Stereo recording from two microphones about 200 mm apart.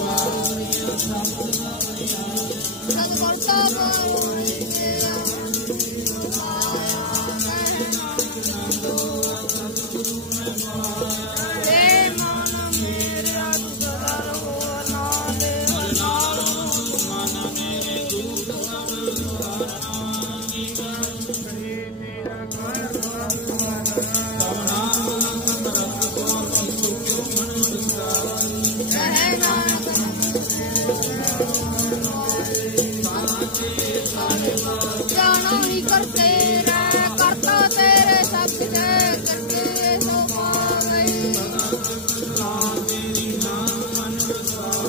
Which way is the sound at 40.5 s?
50° left (ahead or behind).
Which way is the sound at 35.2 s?
45° left (ahead or behind).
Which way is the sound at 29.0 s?
45° left (ahead or behind).